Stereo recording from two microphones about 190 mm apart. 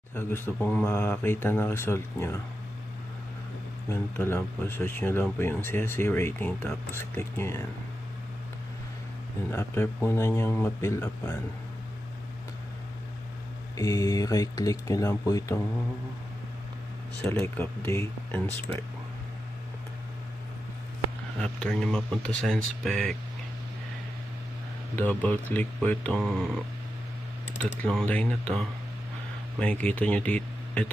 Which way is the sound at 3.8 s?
15° left (ahead or behind).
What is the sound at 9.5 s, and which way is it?
Speech, 15° left (ahead or behind).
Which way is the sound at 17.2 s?
15° left (ahead or behind).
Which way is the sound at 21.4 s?
5° left (ahead or behind).